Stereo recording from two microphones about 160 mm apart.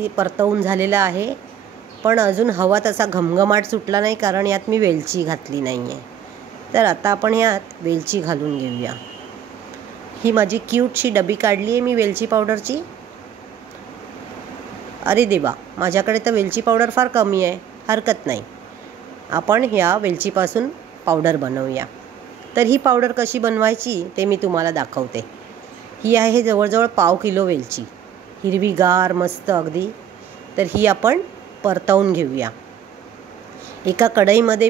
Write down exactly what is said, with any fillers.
परतवून झालेला आहे, पण अजून हवा तसा घमघमाट सुटला नाही कारण यात मी वेलची घातली नाही आहे. तर आता आपण यात वेलची घालून घेऊया. ही माझी क्यूटशी डबी काढली आहे मी वेलची पावडरची. अरे देवा, माझ्याकडे तर वेलची पावडर फार कमी आहे. हरकत नाही, आपण ह्या वेलचीपासून पावडर बनवूया. तर ही पावडर कशी बनवायची ते मी तुम्हाला दाखवते. ही आहे जवळजवळ पाव किलो वेलची, हिरवीगार मस्त अगदी. तर ही आपण परतवून घेऊया. एका कढईमध्ये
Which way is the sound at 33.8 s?
15° right (ahead or behind).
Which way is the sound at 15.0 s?
10° right (ahead or behind).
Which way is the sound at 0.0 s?
15° right (ahead or behind).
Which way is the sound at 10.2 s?
15° right (ahead or behind).